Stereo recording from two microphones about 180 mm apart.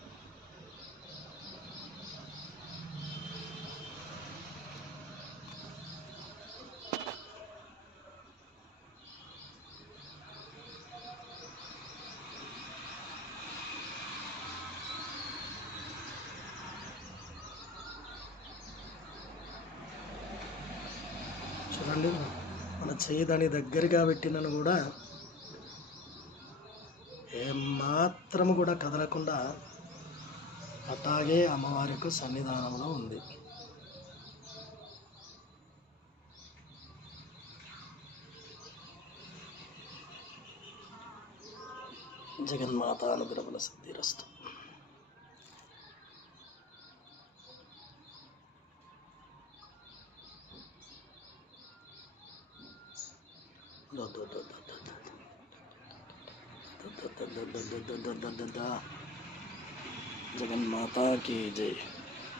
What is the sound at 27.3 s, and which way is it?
Speech, 55° left (ahead or behind).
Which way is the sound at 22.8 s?
55° left (ahead or behind).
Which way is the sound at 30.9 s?
50° left (ahead or behind).